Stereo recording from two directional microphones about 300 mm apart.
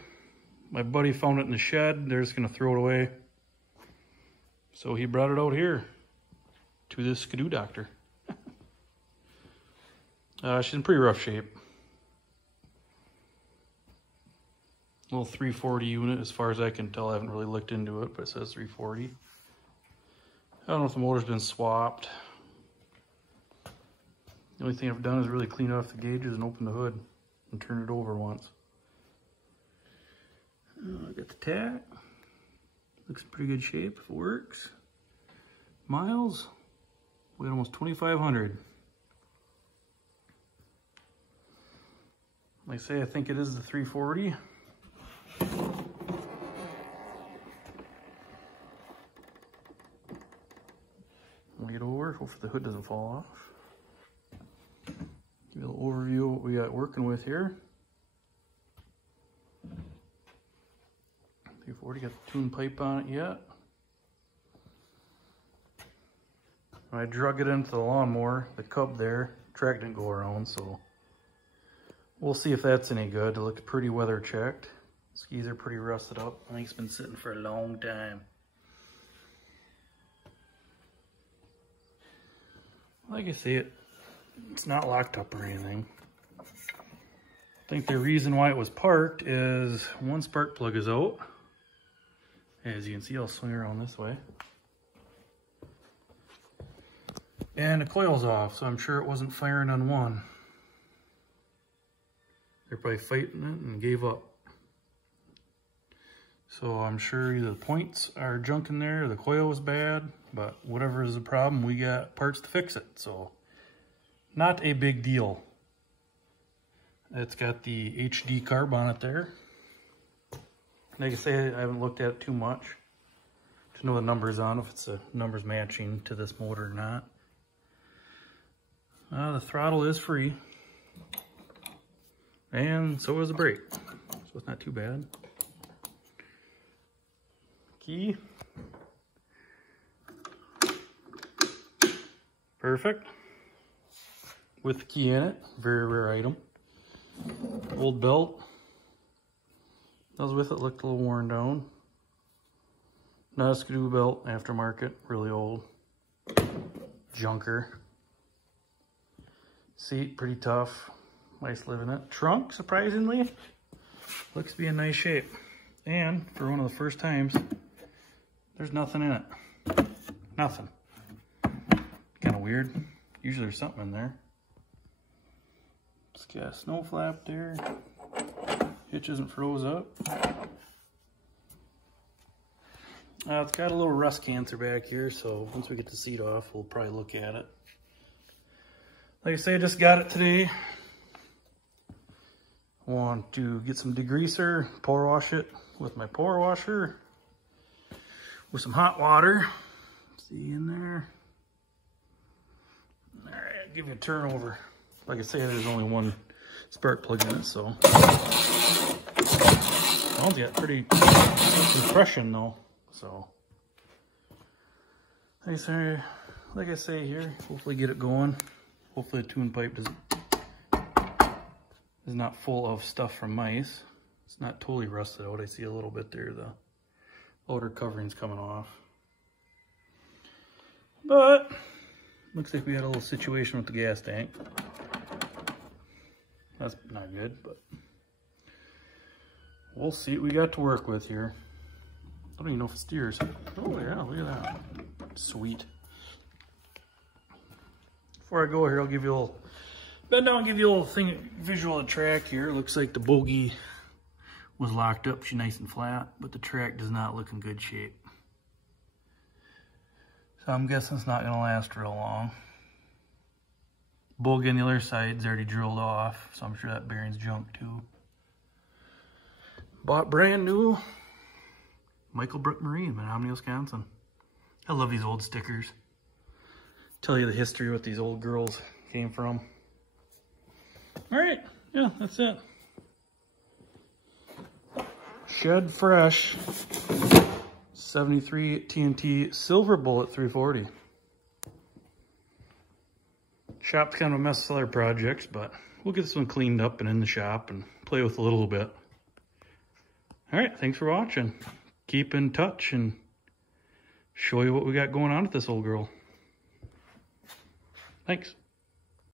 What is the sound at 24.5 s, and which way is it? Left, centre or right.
Speech, centre.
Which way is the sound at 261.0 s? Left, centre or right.
Centre.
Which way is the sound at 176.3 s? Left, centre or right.
Centre.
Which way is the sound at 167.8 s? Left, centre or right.
Centre.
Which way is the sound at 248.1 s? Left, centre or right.
Centre.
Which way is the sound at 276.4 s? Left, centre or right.
Centre.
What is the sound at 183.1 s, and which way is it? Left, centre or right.
Speech, centre.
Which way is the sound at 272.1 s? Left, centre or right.
Centre.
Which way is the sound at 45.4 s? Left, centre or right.
Centre.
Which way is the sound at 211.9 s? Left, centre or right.
Centre.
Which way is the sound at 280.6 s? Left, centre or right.
Centre.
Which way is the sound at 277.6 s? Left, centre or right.
Centre.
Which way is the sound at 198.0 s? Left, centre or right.
Centre.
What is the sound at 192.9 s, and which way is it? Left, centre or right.
Speech, centre.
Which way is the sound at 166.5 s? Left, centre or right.
Centre.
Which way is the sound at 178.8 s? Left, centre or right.
Centre.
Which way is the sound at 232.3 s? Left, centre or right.
Centre.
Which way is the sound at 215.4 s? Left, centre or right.
Centre.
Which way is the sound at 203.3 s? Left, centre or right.
Centre.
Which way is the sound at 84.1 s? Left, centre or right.
Centre.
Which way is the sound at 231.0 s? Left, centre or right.
Centre.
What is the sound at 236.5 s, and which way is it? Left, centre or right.
Speech, centre.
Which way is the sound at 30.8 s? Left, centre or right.
Centre.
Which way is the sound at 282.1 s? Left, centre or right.
Centre.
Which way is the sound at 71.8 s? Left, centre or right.
Centre.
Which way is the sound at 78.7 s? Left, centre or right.
Centre.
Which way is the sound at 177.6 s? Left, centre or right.
Centre.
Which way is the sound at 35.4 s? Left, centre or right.
Centre.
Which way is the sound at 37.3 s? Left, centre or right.
Centre.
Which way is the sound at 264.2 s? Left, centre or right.
Centre.